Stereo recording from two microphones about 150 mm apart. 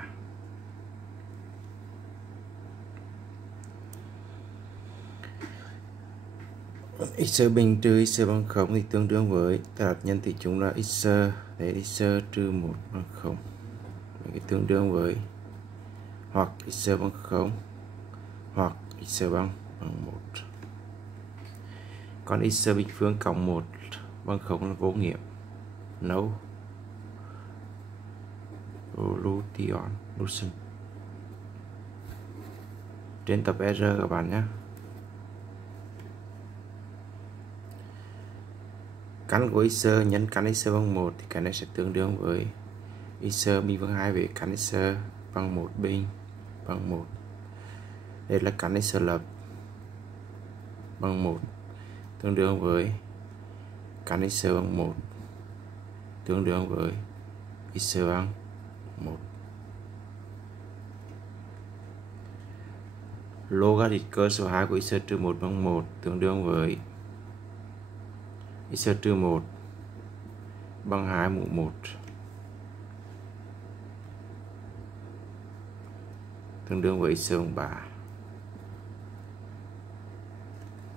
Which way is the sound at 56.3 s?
30° right (ahead or behind).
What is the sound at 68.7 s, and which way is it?
Speech, 10° right (ahead or behind).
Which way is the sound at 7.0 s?
30° right (ahead or behind).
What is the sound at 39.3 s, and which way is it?
Speech, 25° right (ahead or behind).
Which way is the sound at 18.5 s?
30° right (ahead or behind).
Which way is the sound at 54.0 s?
30° right (ahead or behind).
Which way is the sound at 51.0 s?
30° right (ahead or behind).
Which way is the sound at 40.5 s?
25° right (ahead or behind).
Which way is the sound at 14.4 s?
30° right (ahead or behind).